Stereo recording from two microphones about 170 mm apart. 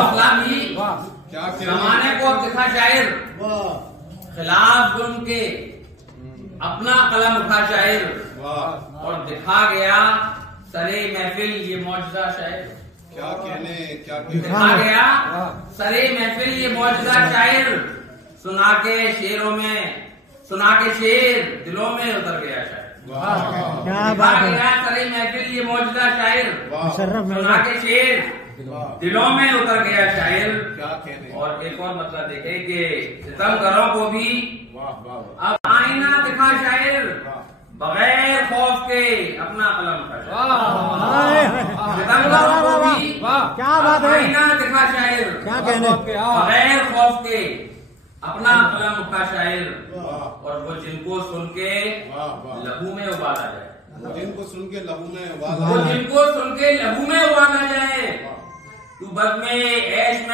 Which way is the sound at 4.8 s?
Centre (ahead or behind).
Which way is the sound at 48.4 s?
Centre (ahead or behind).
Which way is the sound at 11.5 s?
Centre (ahead or behind).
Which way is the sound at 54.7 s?
Centre (ahead or behind).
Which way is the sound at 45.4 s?
15° left (ahead or behind).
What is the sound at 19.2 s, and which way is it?
A man's voice, 20° right (ahead or behind).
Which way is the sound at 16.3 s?
20° right (ahead or behind).